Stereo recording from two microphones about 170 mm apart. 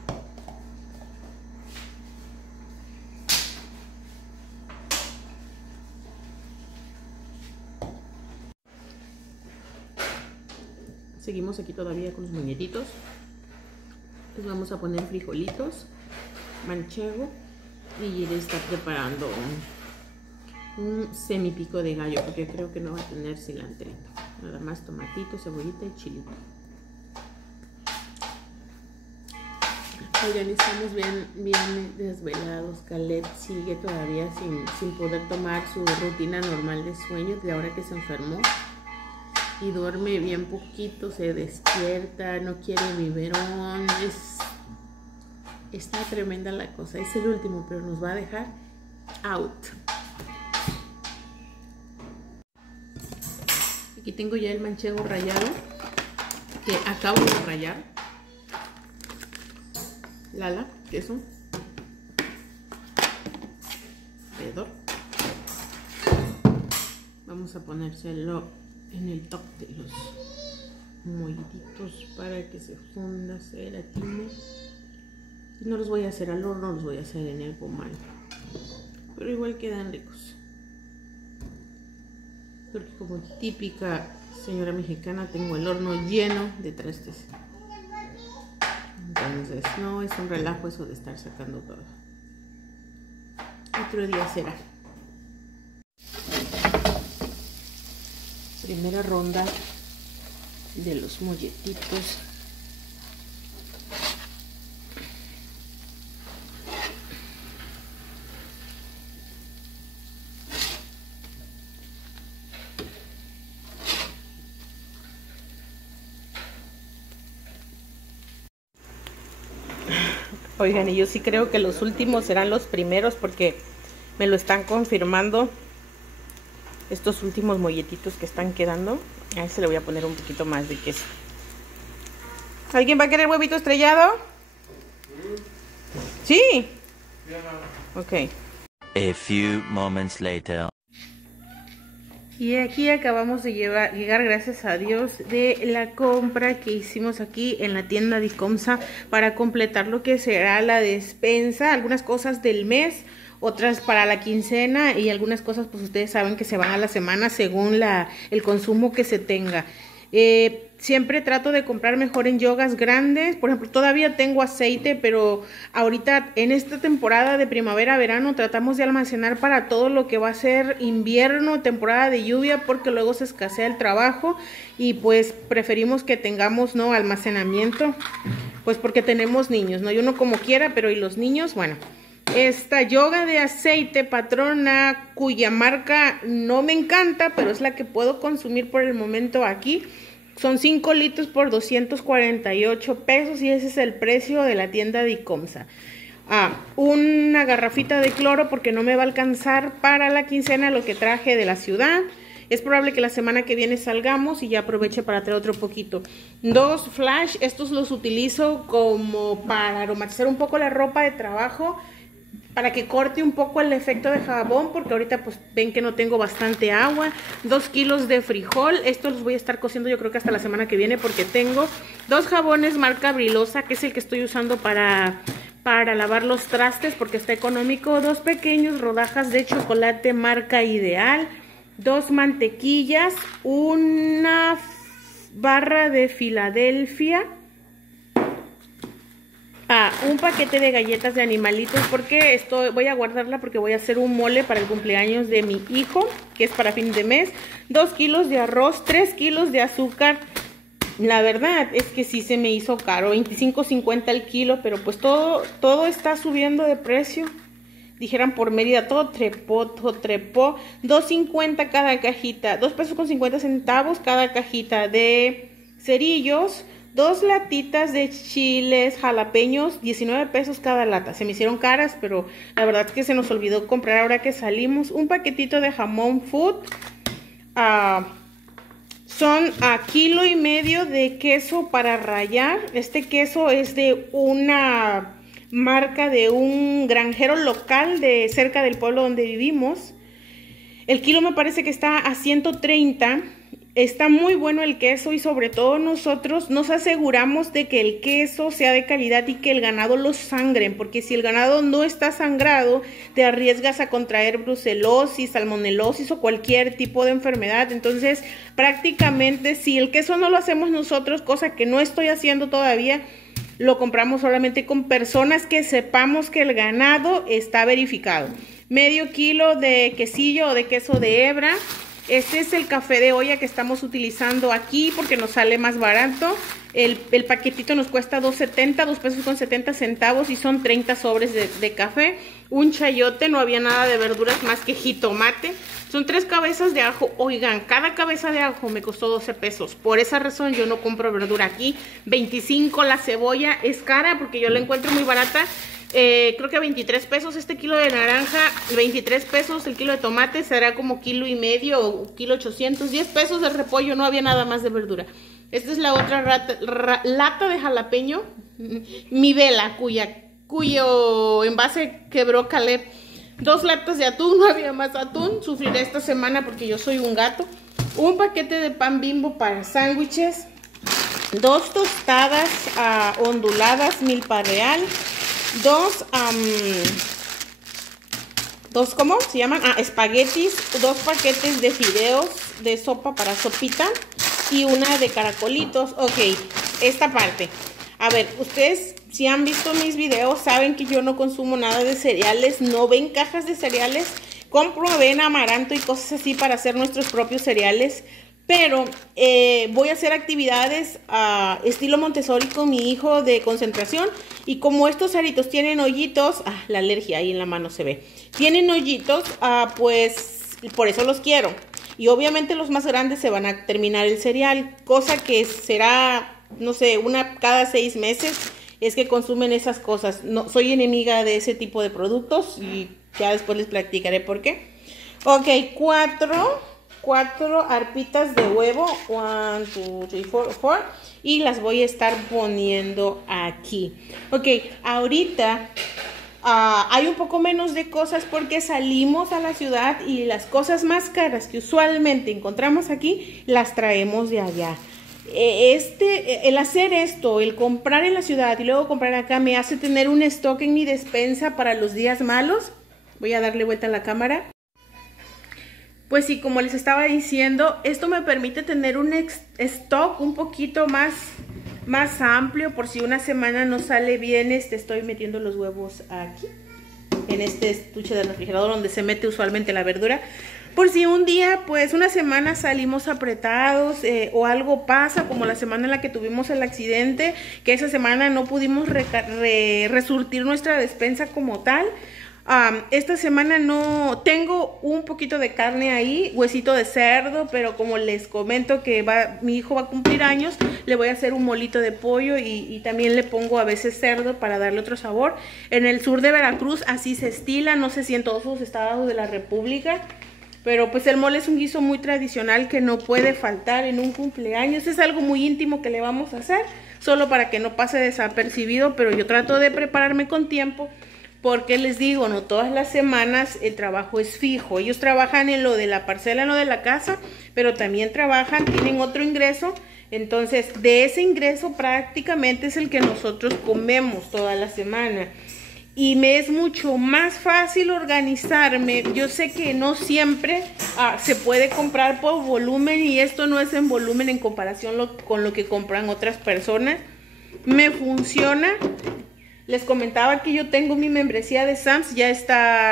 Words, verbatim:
Seguimos aquí todavía con los muñequitos. Les vamos a poner frijolitos, manchego, y Gire está preparando un, un semi pico de gallo porque creo que no va a tener cilantrito. Nada más tomatito, cebollita y chilito. Oigan, estamos bien, bien desvelados. Caleb sigue todavía sin, sin poder tomar su rutina normal de sueño de ahora que se enfermó. Y duerme bien poquito, se despierta, no quiere biberón. Es, está tremenda la cosa. Es el último, pero nos va a dejar out. Aquí tengo ya el manchego rallado, que acabo de rallar. Lala, queso, alrededor. Vamos a ponérselo en el top de los molliditos para que se funda, se gratine. No los voy a hacer al horno, los voy a hacer en el comal, pero igual quedan ricos, porque como típica señora mexicana tengo el horno lleno de trastes. Entonces no es un relajo eso de estar sacando todo. Otro día será. Primera ronda de los molletitos. Oigan, y yo sí creo que los últimos serán los primeros porque me lo están confirmando. Estos últimos molletitos que están quedando, a ese le voy a poner un poquito más de queso. ¿Alguien va a querer huevito estrellado? ¿Sí? Ok. A few moments later. Y aquí acabamos de llevar, llegar, gracias a Dios, de la compra que hicimos aquí en la tienda de Icomsa para completar lo que será la despensa, algunas cosas del mes, otras para la quincena y algunas cosas pues ustedes saben que se van a la semana según la, el consumo que se tenga. Eh, siempre trato de comprar mejor en yogas grandes. Por ejemplo, todavía tengo aceite, pero ahorita en esta temporada de primavera-verano tratamos de almacenar para todo lo que va a ser invierno, temporada de lluvia, porque luego se escasea el trabajo y pues preferimos que tengamos no almacenamiento, pues porque tenemos niños, no, y uno como quiera, pero y los niños, bueno. Esta yoga de aceite Patrona, cuya marca no me encanta, pero es la que puedo consumir por el momento aquí. Son cinco litros por doscientos cuarenta y ocho pesos y ese es el precio de la tienda de Icomsa. Ah, una garrafita de cloro porque no me va a alcanzar para la quincena lo que traje de la ciudad. Es probable que la semana que viene salgamos y ya aproveche para traer otro poquito. Dos flash, estos los utilizo como para aromatizar un poco la ropa de trabajo, para que corte un poco el efecto de jabón, porque ahorita pues ven que no tengo bastante agua. Dos kilos de frijol, estos los voy a estar cociendo yo creo que hasta la semana que viene, porque tengo dos jabones marca Brilosa, que es el que estoy usando para, para lavar los trastes, porque está económico. Dos pequeños rodajas de chocolate marca Ideal, dos mantequillas, una barra de Filadelfia, Ah, un paquete de galletas de animalitos, porque esto voy a guardarla porque voy a hacer un mole para el cumpleaños de mi hijo, que es para fin de mes. Dos kilos de arroz, tres kilos de azúcar. La verdad es que sí se me hizo caro, veinticinco cincuenta el kilo, pero pues todo, todo está subiendo de precio. Dijeran por Mérida, todo trepó, todo trepó. dos cincuenta cada cajita, dos pesos con cincuenta centavos cada cajita de cerillos. Dos latitas de chiles jalapeños, diecinueve pesos cada lata. Se me hicieron caras, pero la verdad es que se nos olvidó comprar ahora que salimos. Un paquetito de jamón food. Uh, son a kilo y medio de queso para rallar. Este queso es de una marca de un granjero local de cerca del pueblo donde vivimos. El kilo me parece que está a ciento treinta. Está muy bueno el queso y sobre todo nosotros nos aseguramos de que el queso sea de calidad y que el ganado lo sangren, porque si el ganado no está sangrado te arriesgas a contraer brucelosis, salmonelosis o cualquier tipo de enfermedad. Entonces prácticamente si el queso no lo hacemos nosotros, cosa que no estoy haciendo todavía, lo compramos solamente con personas que sepamos que el ganado está verificado. Medio kilo de quesillo o de queso de hebra. Este es el café de olla que estamos utilizando aquí porque nos sale más barato. El, el paquetito nos cuesta dos setenta, dos pesos con setenta centavos y son treinta sobres de, de café. Un chayote, no había nada de verduras más que jitomate. Son tres cabezas de ajo. Oigan, cada cabeza de ajo me costó doce pesos. Por esa razón yo no compro verdura aquí. veinticinco la cebolla, es cara porque yo la encuentro muy barata. Eh, creo que veintitrés pesos este kilo de naranja, veintitrés pesos el kilo de tomate, será como kilo y medio o kilo ochocientos, diez pesos de repollo, no había nada más de verdura. Esta es la otra rata, ra, lata de jalapeño, mi vela, cuya, cuyo envase quebró Caleb. Dos latas de atún, no había más atún, sufriré esta semana porque yo soy un gato. Un paquete de pan Bimbo para sándwiches, dos tostadas uh, onduladas milpa real. Dos, um, dos, ¿cómo se llaman? Ah, espaguetis, dos paquetes de fideos de sopa para sopita y una de caracolitos. Ok, esta parte. A ver, ustedes si han visto mis videos saben que yo no consumo nada de cereales, no ven cajas de cereales. Compro avena, amaranto y cosas así para hacer nuestros propios cereales. Pero eh, voy a hacer actividades uh, estilo Montessori con mi hijo de concentración. Y como estos aritos tienen hoyitos, ah, la alergia ahí en la mano se ve. Tienen hoyitos, uh, pues por eso los quiero. Y obviamente los más grandes se van a terminar el cereal. Cosa que será, no sé, una cada seis meses es que consumen esas cosas. No, soy enemiga de ese tipo de productos y ya después les platicaré por qué. Ok, cuatro... Cuatro arpitas de huevo, one, two, three, four, four, y las voy a estar poniendo aquí. Ok, ahorita uh, hay un poco menos de cosas porque salimos a la ciudad y las cosas más caras que usualmente encontramos aquí, las traemos de allá. Este, el hacer esto, el comprar en la ciudad y luego comprar acá me hace tener un stock en mi despensa para los días malos. Voy a darle vuelta a la cámara. Pues sí, como les estaba diciendo, esto me permite tener un stock un poquito más, más amplio por si una semana no sale bien. Este, estoy metiendo los huevos aquí, en este estuche del refrigerador donde se mete usualmente la verdura. Por si un día, pues una semana salimos apretados eh, o algo pasa, como la semana en la que tuvimos el accidente, que esa semana no pudimos re re resurtir nuestra despensa como tal. Um, esta semana no tengo un poquito de carne ahí, huesito de cerdo, pero como les comento que va, mi hijo va a cumplir años, le voy a hacer un molito de pollo y, y también le pongo a veces cerdo para darle otro sabor. En el sur de Veracruz así se estila, no sé si en todos los estados de la República, pero pues el mole es un guiso muy tradicional que no puede faltar en un cumpleaños. Es algo muy íntimo que le vamos a hacer, solo para que no pase desapercibido, pero yo trato de prepararme con tiempo. Porque les digo, no todas las semanas el trabajo es fijo. Ellos trabajan en lo de la parcela, en lo de la casa, pero también trabajan, tienen otro ingreso. Entonces, de ese ingreso prácticamente es el que nosotros comemos toda la semana. Y me es mucho más fácil organizarme. Yo sé que no siempre ah, se puede comprar por volumen y esto no es en volumen en comparación lo, con lo que compran otras personas. Me funciona. Les comentaba que yo tengo mi membresía de Sam's, ya está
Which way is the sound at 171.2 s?
Centre (ahead or behind).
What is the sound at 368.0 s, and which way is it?
Speech, 10° right (ahead or behind).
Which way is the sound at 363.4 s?
35° right (ahead or behind).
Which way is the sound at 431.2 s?
Centre (ahead or behind).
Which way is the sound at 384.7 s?
Centre (ahead or behind).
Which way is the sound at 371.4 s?
Centre (ahead or behind).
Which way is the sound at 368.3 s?
35° right (ahead or behind).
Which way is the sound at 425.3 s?
Centre (ahead or behind).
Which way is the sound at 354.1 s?
35° right (ahead or behind).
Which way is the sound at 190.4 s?
20° left (ahead or behind).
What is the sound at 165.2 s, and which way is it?
A woman's voice, centre (ahead or behind).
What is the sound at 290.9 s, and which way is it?
A woman's voice, 10° left (ahead or behind).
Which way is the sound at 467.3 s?
10° right (ahead or behind).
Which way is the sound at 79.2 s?
Centre (ahead or behind).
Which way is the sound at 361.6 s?
30° right (ahead or behind).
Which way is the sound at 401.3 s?
Centre (ahead or behind).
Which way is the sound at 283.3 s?
Centre (ahead or behind).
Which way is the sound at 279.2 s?
Centre (ahead or behind).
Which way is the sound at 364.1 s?
Centre (ahead or behind).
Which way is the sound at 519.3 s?
5° left (ahead or behind).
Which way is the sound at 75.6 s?
5° left (ahead or behind).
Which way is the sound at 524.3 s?
10° left (ahead or behind).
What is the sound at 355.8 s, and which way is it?
Speech, 35° right (ahead or behind).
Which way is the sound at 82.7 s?
Centre (ahead or behind).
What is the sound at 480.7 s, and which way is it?
A woman's voice, 10° left (ahead or behind).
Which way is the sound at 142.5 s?
5° left (ahead or behind).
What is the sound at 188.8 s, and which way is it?
Speech, 5° left (ahead or behind).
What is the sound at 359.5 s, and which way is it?
Speech, centre (ahead or behind).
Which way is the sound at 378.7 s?
Centre (ahead or behind).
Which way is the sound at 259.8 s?
Centre (ahead or behind).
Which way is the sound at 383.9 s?
10° left (ahead or behind).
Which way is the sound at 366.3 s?
30° right (ahead or behind).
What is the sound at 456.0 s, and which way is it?
A woman's voice, 5° left (ahead or behind).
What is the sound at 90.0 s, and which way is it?
Speech, centre (ahead or behind).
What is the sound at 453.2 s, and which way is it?
A woman's voice, centre (ahead or behind).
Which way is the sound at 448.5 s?
5° right (ahead or behind).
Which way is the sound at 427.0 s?
25° left (ahead or behind).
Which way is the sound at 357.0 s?
30° right (ahead or behind).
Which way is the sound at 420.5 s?
5° left (ahead or behind).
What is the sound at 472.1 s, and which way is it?
A woman's voice, 5° right (ahead or behind).